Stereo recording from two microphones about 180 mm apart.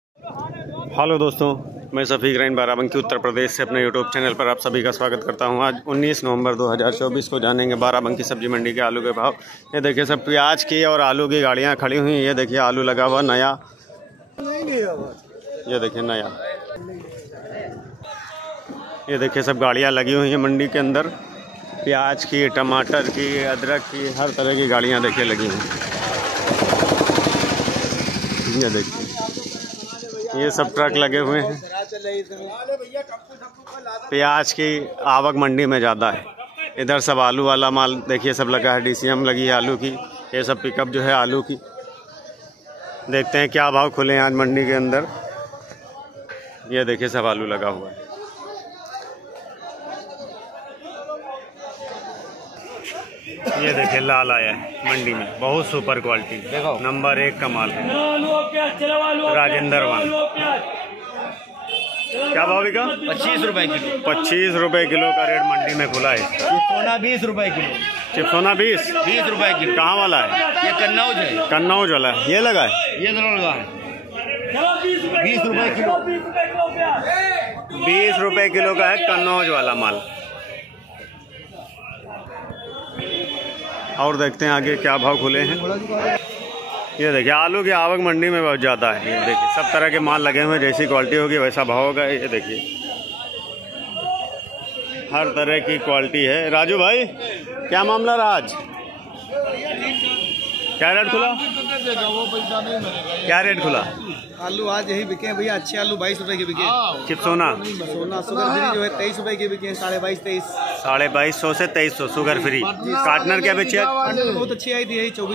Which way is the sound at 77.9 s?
15° left (ahead or behind).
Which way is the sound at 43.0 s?
5° left (ahead or behind).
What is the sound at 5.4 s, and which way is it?
Speech, 5° left (ahead or behind).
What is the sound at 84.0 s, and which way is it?
Speech, 5° left (ahead or behind).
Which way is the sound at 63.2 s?
5° right (ahead or behind).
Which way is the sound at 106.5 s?
10° right (ahead or behind).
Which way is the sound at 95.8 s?
15° left (ahead or behind).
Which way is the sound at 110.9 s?
Centre (ahead or behind).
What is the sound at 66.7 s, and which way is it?
A man's voice, 20° left (ahead or behind).